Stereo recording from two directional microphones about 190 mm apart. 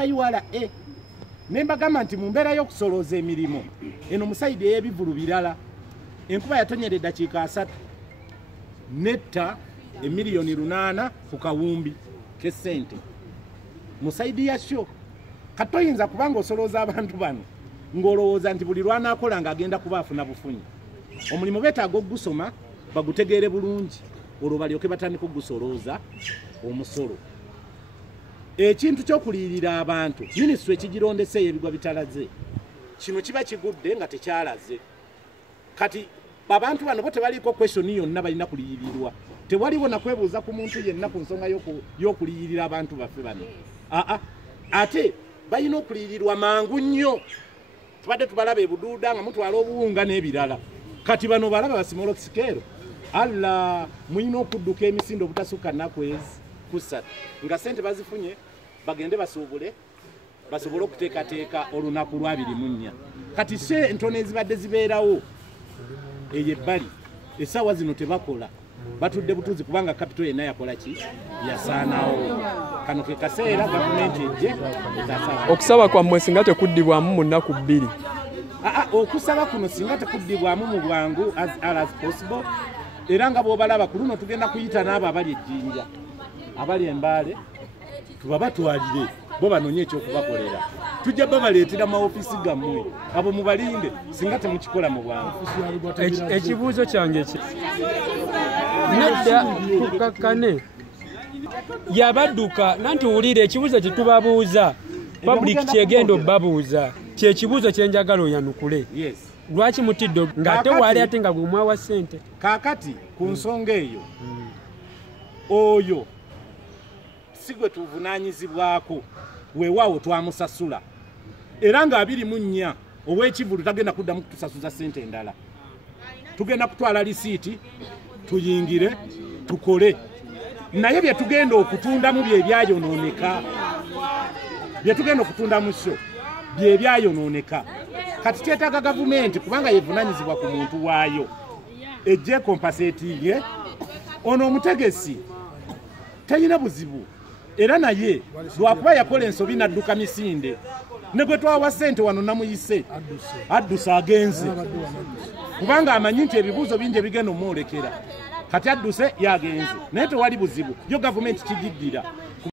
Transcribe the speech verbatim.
U R A nemba gamba nti mu mbeera y'okusolooza emirimu eno musayidi ey'ebivulu birala enkuba yatonyera eddakiika asatu netta emiliyoni lunaana ku kawumbi k'essente musayidi ya sho katoyinza kubanga osolooza abantu bano ng'olowooza nti buli lwanaakola ng'agenda kuba afuna bufunyi omulimu beetaaga ogusoma bagutegeere bulungi olwo balyoke batandika okugusolooza omusolo ekintu ky'okuliyirira abantu minisitule ekigirondese ebigwa bitalaze kino kiba kigudde nga tekyalaze kati abantu bano bo tebaliiko kweshoni yonna balina kuliyirirwa tewaliwo nakwebuuza ku muntu yenna ku nsonga y'okuliyirira abantu baffe bano aa ate balina okuliyirirwa mangu nnyo tubadde tubalaba ebuduuda nga mutwala obuwunga n'ebirala kati bano balaba basimolo kisikeero alla mulina okudduka emisindo obutasukka nnaku ezi kusatu nga sente bazifunye bagende basuubule basobole okuteekateeka olunaku lwabiri mu nnya kati se entono ezibadde zibeerawo eyo ebbali essaawa zino tebakola batudde butuuzi kubanga kapito yenna yakola ki yasaanawo kano ke kaseera gavumenti ejje okusaba kwammwe singa tekuddibwamu mu nnaku bbiri aa okusaba kuno singa tekuddibwamu mu bwangu as as possible era nga bw'obalaba ku luno tugenda kuyita n'abo abali ejjinja abali embaale tubabatwalire bo banonye ekyokubakolera tujja babaleetera maofisi gammwe abo mubalinde singa temukikola mu bwangu ekibuuzo kyange ki nedda tukakkane yabadduka nanti wulire ekibuuzo kitubabuuza public kyegenda obbabuuza kyekibuuzo kyenjagala oyanukule lwaki mutidde ng'ate waali ate nga gwemwawa ssente kaakati ku nsonga eyo oyo sigwe tuvunaanyizibwako weewaawo twamusasula era nga abiri mu nnya ow'ekivulu tagenda kuddamu kutusasuza ssente endala tugenda kutwala lisiiti tuyingire tukole naye bye tugenda okutundamu bye ebyayonooneka bye tugenda okutundamu sho bye ebyayonooneka kati kyetaaga gavumenti kubanga yevunaanyizibwa ku muntu waayo ejje kompaseetiye ono omutegesi talina buzibu era naye lwakuba yakola ensobi n'adduka misinde ne gwe twawa ssente wano namuyise addusa agenze kubanga amanyi nti ebibuuzo bingi ebigenda omwolekera kati adduse yagenze naye tewali buzibu yo gavumenti kigiddira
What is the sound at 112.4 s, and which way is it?
A man's voice, centre (ahead or behind).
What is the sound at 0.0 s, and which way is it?
Speech, 5° right (ahead or behind).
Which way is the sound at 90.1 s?
25° left (ahead or behind).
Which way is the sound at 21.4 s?
5° right (ahead or behind).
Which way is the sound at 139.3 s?
5° right (ahead or behind).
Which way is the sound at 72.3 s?
20° left (ahead or behind).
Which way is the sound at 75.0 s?
10° left (ahead or behind).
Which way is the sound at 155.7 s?
Centre (ahead or behind).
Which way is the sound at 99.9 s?
20° right (ahead or behind).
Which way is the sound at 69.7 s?
5° right (ahead or behind).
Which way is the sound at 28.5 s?
Centre (ahead or behind).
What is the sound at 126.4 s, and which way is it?
A man's voice, centre (ahead or behind).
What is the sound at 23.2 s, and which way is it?
A man's voice, centre (ahead or behind).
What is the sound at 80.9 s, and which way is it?
Speech, 10° right (ahead or behind).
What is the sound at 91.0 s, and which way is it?
Speech, 5° right (ahead or behind).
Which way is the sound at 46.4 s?
Centre (ahead or behind).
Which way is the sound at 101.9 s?
25° right (ahead or behind).